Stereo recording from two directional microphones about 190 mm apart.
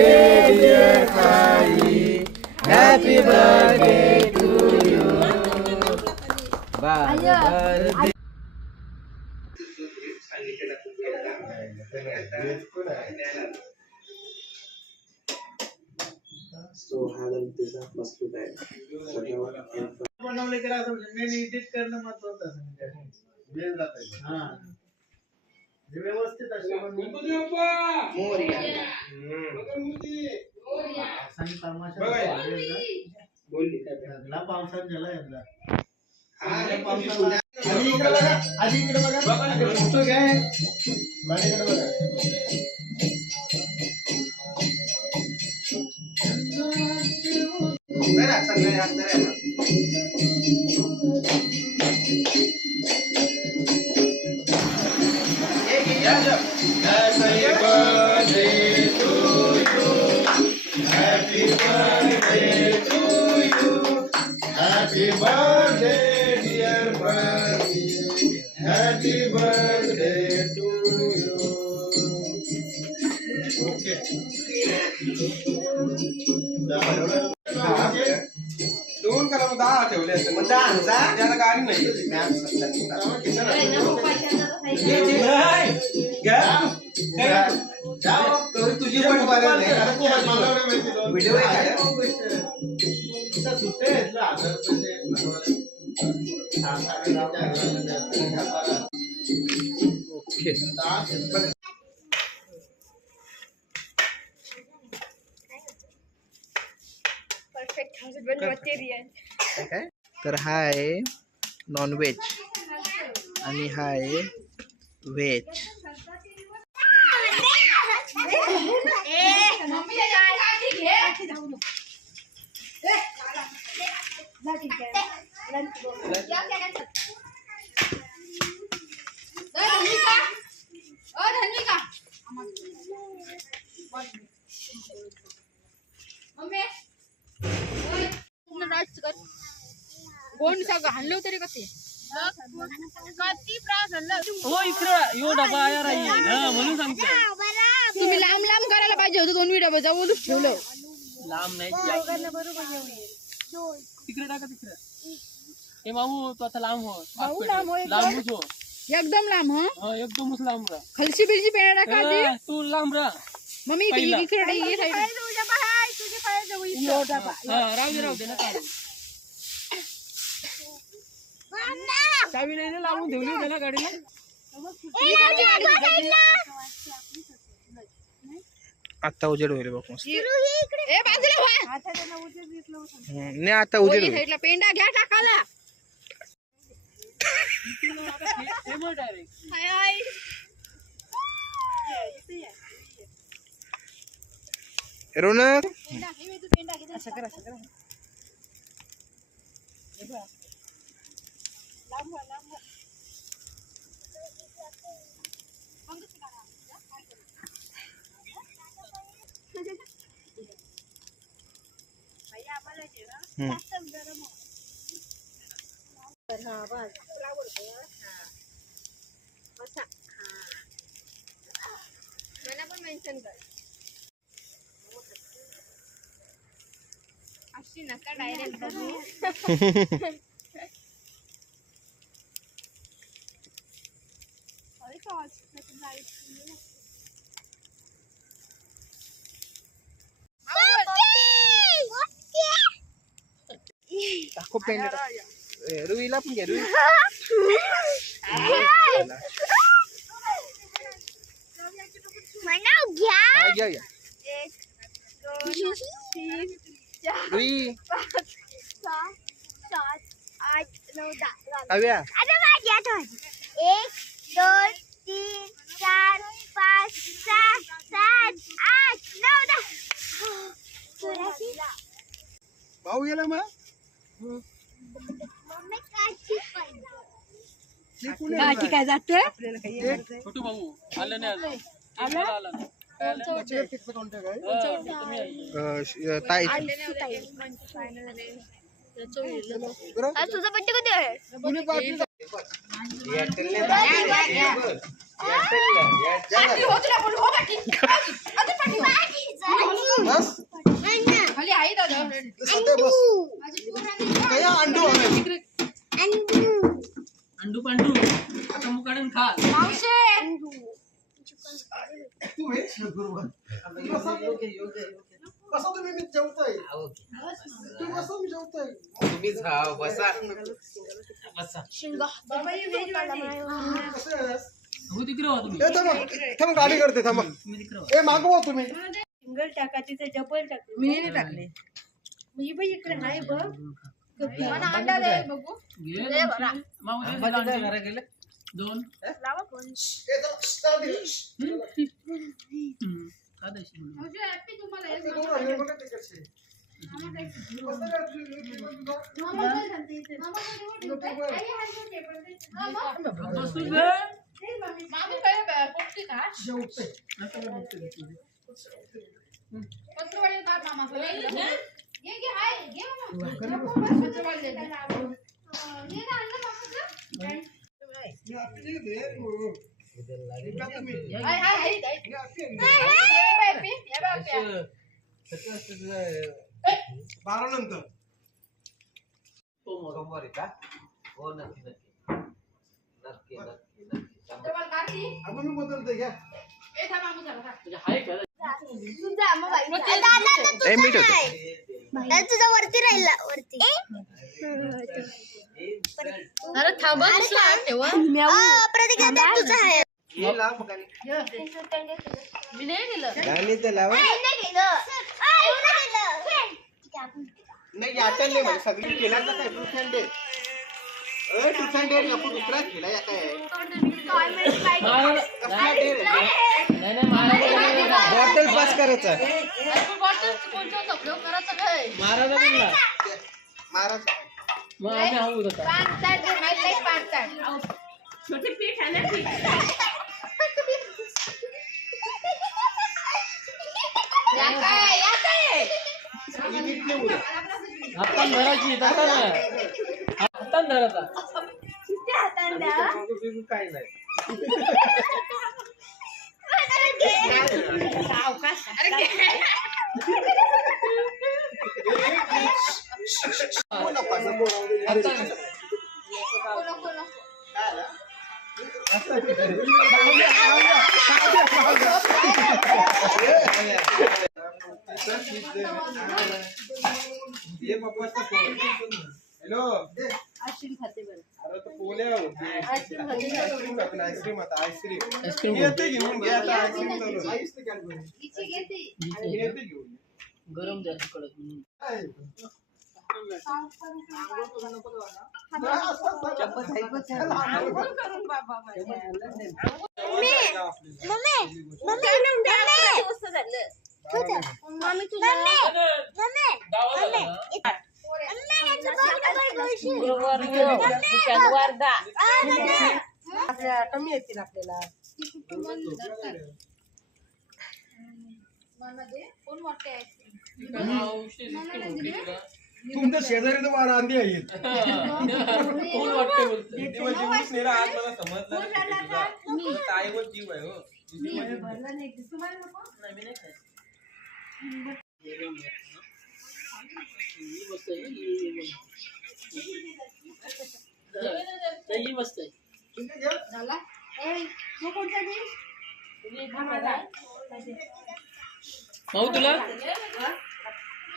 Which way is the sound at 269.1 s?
15° left (ahead or behind).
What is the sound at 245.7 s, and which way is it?
Speech, 15° right (ahead or behind).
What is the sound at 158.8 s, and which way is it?
A woman's voice, 50° left (ahead or behind).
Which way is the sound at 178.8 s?
5° left (ahead or behind).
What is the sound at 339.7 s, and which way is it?
Speech, 60° left (ahead or behind).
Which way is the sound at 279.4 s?
45° right (ahead or behind).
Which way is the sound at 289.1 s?
55° left (ahead or behind).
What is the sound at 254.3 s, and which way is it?
Keys jangling, 40° left (ahead or behind).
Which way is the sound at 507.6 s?
15° left (ahead or behind).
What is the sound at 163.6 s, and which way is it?
Speech, 45° left (ahead or behind).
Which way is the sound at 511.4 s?
20° right (ahead or behind).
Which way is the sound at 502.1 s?
50° right (ahead or behind).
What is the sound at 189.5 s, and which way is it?
Speech, 45° right (ahead or behind).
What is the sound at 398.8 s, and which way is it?
A child's voice, 45° left (ahead or behind).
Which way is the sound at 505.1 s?
5° left (ahead or behind).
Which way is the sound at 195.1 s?
5° right (ahead or behind).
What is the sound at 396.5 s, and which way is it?
A woman's voice, 20° right (ahead or behind).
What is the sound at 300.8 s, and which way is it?
Children playing, 40° right (ahead or behind).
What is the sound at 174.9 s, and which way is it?
Speech, 55° right (ahead or behind).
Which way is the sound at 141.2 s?
65° left (ahead or behind).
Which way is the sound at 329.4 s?
40° right (ahead or behind).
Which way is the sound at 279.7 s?
10° right (ahead or behind).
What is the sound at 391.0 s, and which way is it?
A child's voice, 40° left (ahead or behind).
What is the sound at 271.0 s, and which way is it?
A child's voice, 30° right (ahead or behind).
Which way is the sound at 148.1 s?
45° left (ahead or behind).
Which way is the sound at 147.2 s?
50° right (ahead or behind).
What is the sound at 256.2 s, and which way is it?
Speech, 35° left (ahead or behind).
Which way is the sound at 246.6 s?
Centre (ahead or behind).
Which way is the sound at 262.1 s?
20° left (ahead or behind).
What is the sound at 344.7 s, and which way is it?
Speech, 55° left (ahead or behind).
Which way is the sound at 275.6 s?
25° right (ahead or behind).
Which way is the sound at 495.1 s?
20° right (ahead or behind).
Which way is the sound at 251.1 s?
55° left (ahead or behind).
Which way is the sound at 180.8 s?
45° left (ahead or behind).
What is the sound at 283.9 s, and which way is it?
Speech, 20° right (ahead or behind).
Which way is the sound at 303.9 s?
35° left (ahead or behind).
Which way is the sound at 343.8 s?
45° left (ahead or behind).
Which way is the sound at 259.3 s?
45° left (ahead or behind).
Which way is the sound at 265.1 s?
10° left (ahead or behind).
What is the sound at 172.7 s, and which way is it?
Speech, 35° left (ahead or behind).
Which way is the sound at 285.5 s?
5° left (ahead or behind).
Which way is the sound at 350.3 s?
Centre (ahead or behind).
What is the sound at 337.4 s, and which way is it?
Speech, 55° left (ahead or behind).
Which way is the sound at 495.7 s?
35° right (ahead or behind).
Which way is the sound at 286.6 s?
45° right (ahead or behind).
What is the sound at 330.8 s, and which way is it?
A woman's voice, 60° right (ahead or behind).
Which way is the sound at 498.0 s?
45° right (ahead or behind).